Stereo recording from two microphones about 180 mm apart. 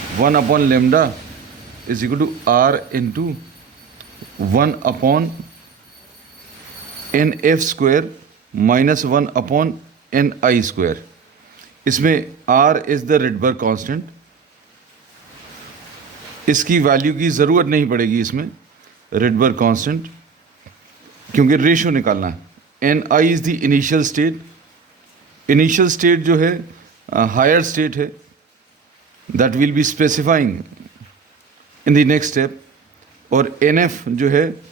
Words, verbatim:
One upon lambda is equal to are into one upon N F square minus one upon N I square. इसमें are is the Rydberg constant, इसकी value की ज़रूरत नहीं पड़ेगी इसमें, Rydberg constant, क्योंकि ratio निकालना है। N I is the initial state, initial state जो है हायर स्टेट है, that will be specifying in the next step. और एन एफ जो है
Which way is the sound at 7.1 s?
50° right (ahead or behind).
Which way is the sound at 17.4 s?
45° right (ahead or behind).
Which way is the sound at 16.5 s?
45° right (ahead or behind).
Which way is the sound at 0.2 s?
50° right (ahead or behind).